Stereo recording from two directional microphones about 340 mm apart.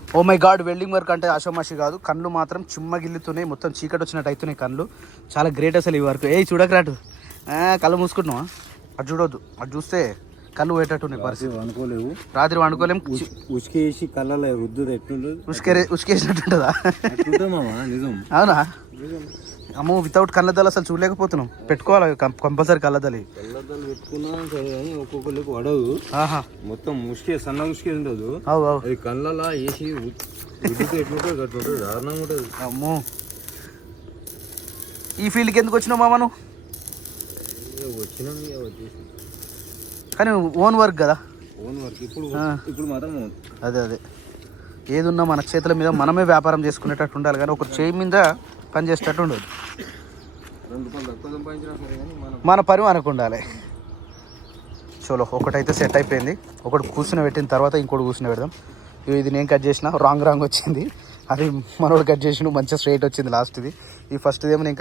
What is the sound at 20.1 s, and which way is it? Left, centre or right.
Speech, centre.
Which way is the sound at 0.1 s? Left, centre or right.
Centre.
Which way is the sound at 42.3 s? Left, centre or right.
Centre.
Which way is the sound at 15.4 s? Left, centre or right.
Centre.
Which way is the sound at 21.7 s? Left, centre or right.
Centre.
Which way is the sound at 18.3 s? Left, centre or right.
Centre.